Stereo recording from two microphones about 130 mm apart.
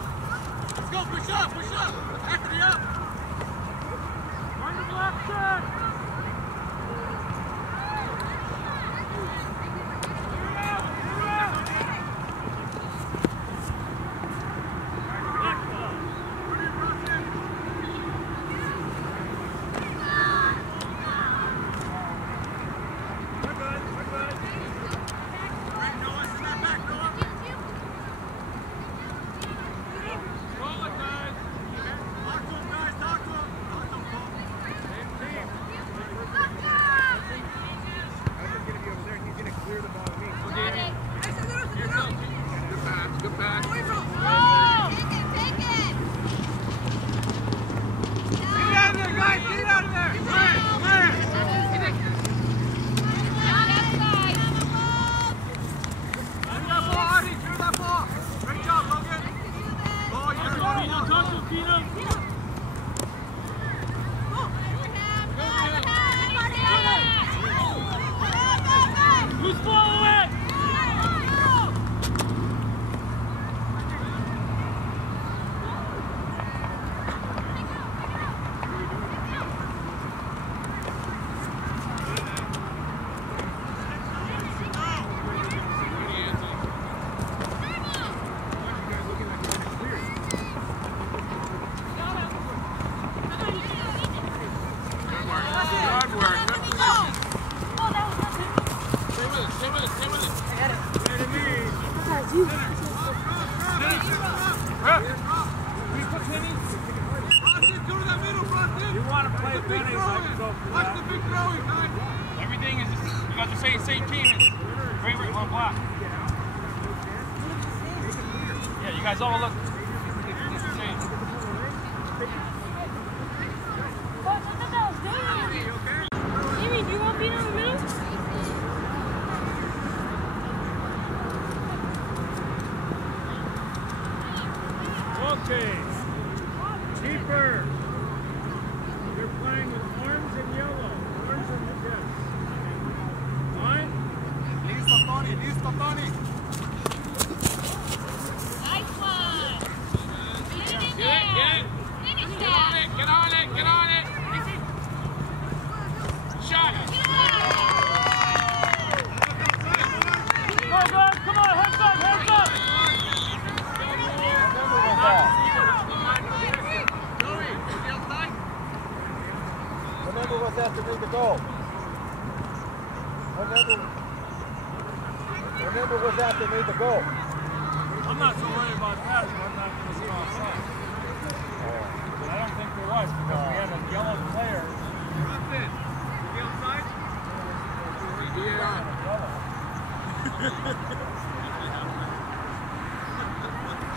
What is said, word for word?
Let's go, push up, push up. Anthony up. Run the block, sir.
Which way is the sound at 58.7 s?
5° left (ahead or behind).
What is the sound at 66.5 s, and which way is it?
Run, 40° left (ahead or behind).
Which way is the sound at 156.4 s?
40° left (ahead or behind).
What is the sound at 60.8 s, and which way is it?
Boat, 35° left (ahead or behind).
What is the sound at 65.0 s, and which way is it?
Vehicle, 40° left (ahead or behind).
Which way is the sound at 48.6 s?
10° left (ahead or behind).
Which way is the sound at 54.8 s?
40° left (ahead or behind).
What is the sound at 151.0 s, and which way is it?
Vehicle, 40° left (ahead or behind).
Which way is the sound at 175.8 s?
35° right (ahead or behind).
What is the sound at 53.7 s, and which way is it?
Clip-clop, 40° left (ahead or behind).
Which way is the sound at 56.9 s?
15° left (ahead or behind).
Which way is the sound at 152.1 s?
40° left (ahead or behind).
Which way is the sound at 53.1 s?
30° left (ahead or behind).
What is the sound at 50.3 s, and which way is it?
Boat, 35° left (ahead or behind).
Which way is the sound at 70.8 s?
40° left (ahead or behind).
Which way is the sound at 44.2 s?
20° left (ahead or behind).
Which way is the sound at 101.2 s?
15° right (ahead or behind).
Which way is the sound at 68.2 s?
35° left (ahead or behind).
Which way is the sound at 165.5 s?
40° left (ahead or behind).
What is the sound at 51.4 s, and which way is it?
Vehicle, 40° left (ahead or behind).